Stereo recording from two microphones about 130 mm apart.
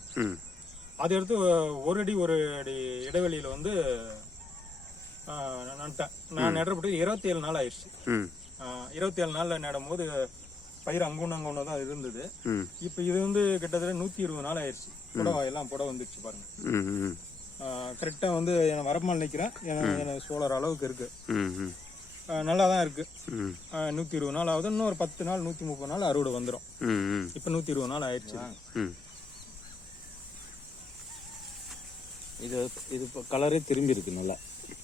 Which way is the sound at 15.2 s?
30° left (ahead or behind).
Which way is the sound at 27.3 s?
50° left (ahead or behind).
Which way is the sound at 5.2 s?
10° right (ahead or behind).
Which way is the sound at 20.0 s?
50° left (ahead or behind).